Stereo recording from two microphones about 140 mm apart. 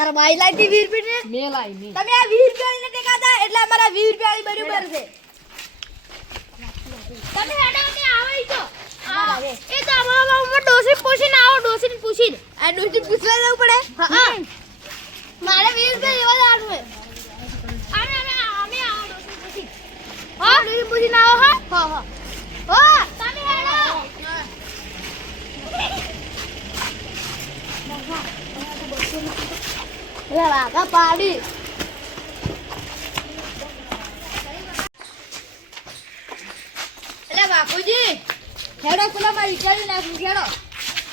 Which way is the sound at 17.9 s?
10° left (ahead or behind).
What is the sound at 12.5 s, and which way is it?
A woman's voice, 30° right (ahead or behind).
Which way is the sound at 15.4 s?
25° left (ahead or behind).